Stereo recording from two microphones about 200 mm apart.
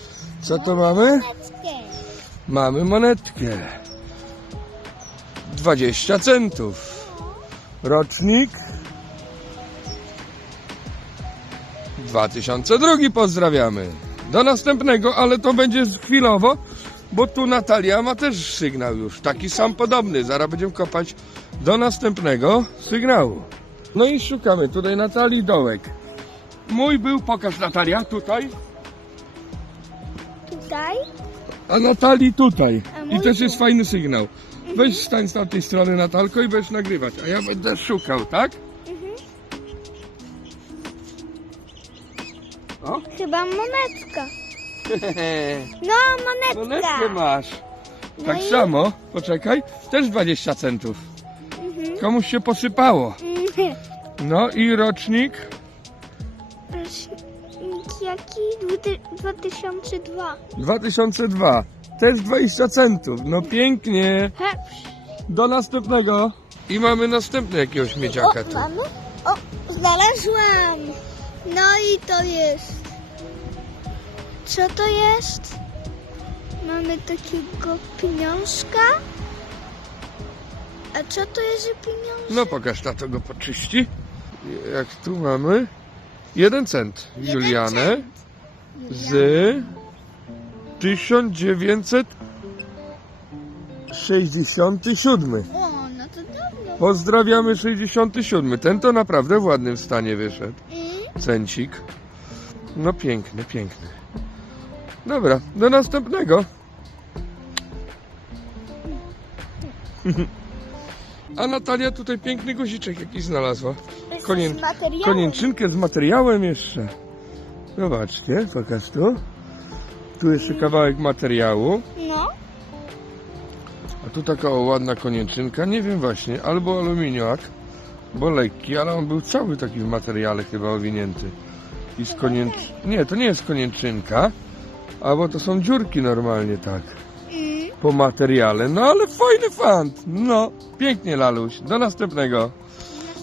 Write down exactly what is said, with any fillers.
Co to mamy? Mamy monetkę. dwadzieścia centów. Rocznik dwa tysiące drugi. Pozdrawiamy. Do następnego, ale to będzie chwilowo, bo tu Natalia ma też sygnał już. Taki sam podobny. Zaraz będziemy kopać do następnego sygnału. No i szukamy tutaj Natalii dołek. Mój był, pokaż Natalia, tutaj. Tutaj? A Natalii tutaj. A I też jest fajny sygnał. Weź stań z tamtej strony, Natalko, i będziesz nagrywać. A ja będę szukał, tak? Mhm. O? Chyba monetka. No, monetka. Monetkę masz. Tak no i... samo, poczekaj, też dwadzieścia centów. Mhm. Komuś się posypało. Mhm. No i rocznik? Rocznik jaki? dwa tysiące dwa. dwa tysiące dwa. Też dwadzieścia centów. No pięknie. Do następnego. I mamy następny jakiegoś miedziaka o, tu. Mamy? O, znalazłam. No i to jest. Co to jest? Mamy takiego pieniążka. A co to jest za pieniążek? No pokaż, tato go poczyści. Jak tu mamy? Jeden cent. Jeden Julianę. Cent. Z tysiąc dziewięćset sześćdziesiąty siódmy. O, no to dobrze. Pozdrawiamy sześćdziesiąty siódmy. Ten to naprawdę w ładnym stanie wyszedł. I? Cencik. No piękny, piękny. Dobra, do następnego. A Natalia tutaj piękny guziczek jakiś znalazła. Konien... z Konieczynkę z materiałem jeszcze. Zobaczcie, pokaż tu. Tu jeszcze kawałek materiału. No. A tu taka ładna konieczynka, nie wiem właśnie, albo aluminiak, bo lekki, ale on był cały taki w materiale chyba owinięty. I z koniecz... Nie, to nie jest konieczynka, albo to są dziurki normalnie tak. Po materiale, no ale fajny fant. No, pięknie, Laluś. Do następnego.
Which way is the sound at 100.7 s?
25° left (ahead or behind).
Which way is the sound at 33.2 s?
60° right (ahead or behind).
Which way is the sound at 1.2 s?
25° right (ahead or behind).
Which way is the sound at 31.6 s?
50° left (ahead or behind).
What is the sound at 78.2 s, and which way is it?
A child's voice, 65° left (ahead or behind).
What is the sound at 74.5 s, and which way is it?
Speech, 70° left (ahead or behind).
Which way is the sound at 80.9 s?
65° left (ahead or behind).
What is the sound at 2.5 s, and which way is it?
Speech, 5° left (ahead or behind).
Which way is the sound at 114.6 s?
20° left (ahead or behind).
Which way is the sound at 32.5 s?
45° right (ahead or behind).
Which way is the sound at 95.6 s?
65° left (ahead or behind).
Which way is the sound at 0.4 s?
20° left (ahead or behind).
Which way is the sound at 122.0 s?
30° left (ahead or behind).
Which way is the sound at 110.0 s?
5° left (ahead or behind).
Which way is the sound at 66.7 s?
Centre (ahead or behind).